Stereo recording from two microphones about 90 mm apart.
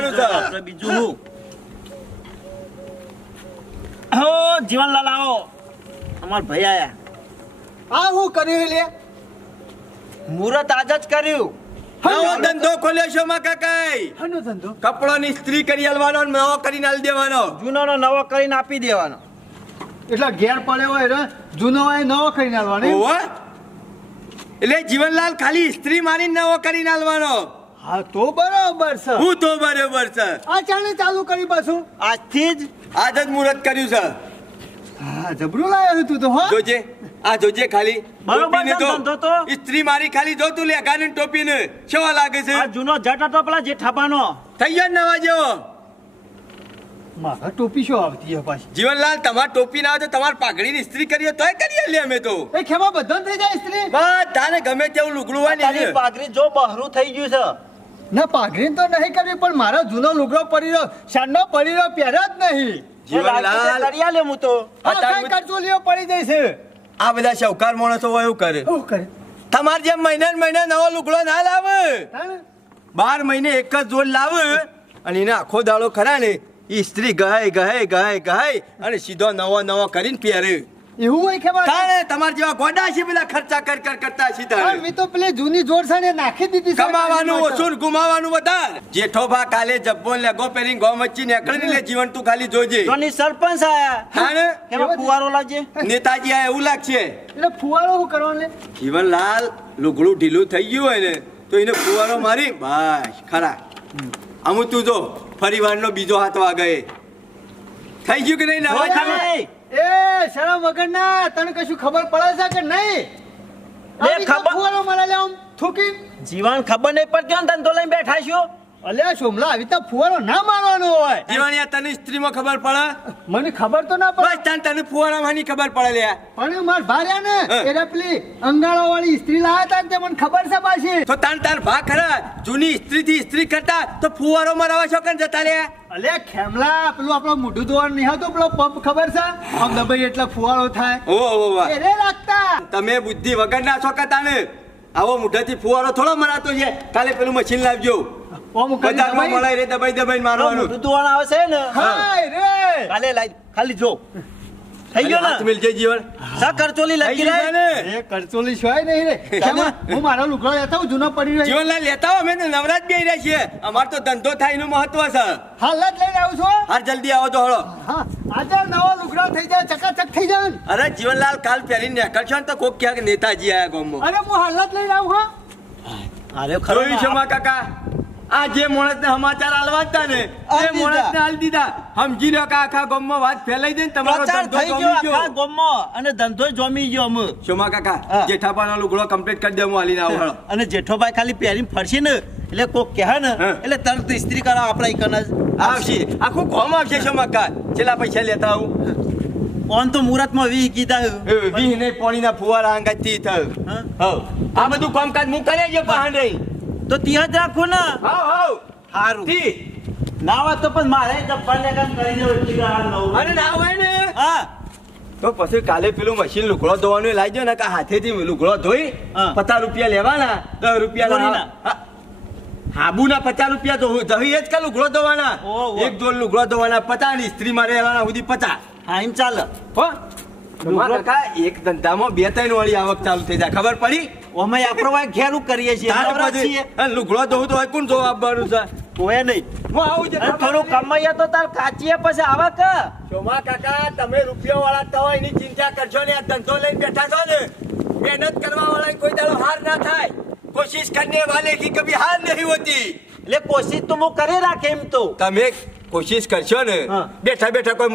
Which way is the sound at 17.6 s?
10° right (ahead or behind).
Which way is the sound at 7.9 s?
10° left (ahead or behind).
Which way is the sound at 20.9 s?
Centre (ahead or behind).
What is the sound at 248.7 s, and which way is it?
A man's voice, 20° left (ahead or behind).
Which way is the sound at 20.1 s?
15° left (ahead or behind).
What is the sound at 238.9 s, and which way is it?
Speech, 10° right (ahead or behind).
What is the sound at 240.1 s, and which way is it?
A man's voice, 15° right (ahead or behind).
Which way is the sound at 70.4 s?
Centre (ahead or behind).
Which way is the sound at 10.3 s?
5° right (ahead or behind).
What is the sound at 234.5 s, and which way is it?
A man's voice, centre (ahead or behind).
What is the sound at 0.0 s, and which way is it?
A man's voice, 5° right (ahead or behind).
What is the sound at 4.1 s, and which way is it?
Speech, 15° right (ahead or behind).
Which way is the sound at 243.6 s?
45° left (ahead or behind).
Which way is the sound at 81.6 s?
Centre (ahead or behind).